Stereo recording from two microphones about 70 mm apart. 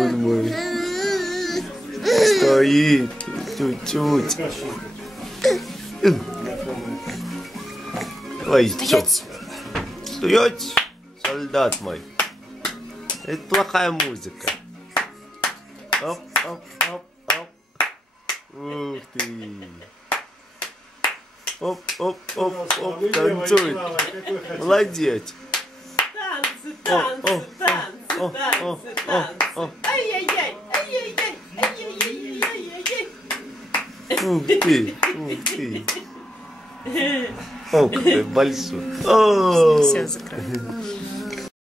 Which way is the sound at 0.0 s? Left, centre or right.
Centre.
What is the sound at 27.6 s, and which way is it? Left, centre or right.
Speech, centre.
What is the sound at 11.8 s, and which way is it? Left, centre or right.
Speech, centre.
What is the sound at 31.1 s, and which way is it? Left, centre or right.
Clapping, centre.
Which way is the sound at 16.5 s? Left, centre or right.
Centre.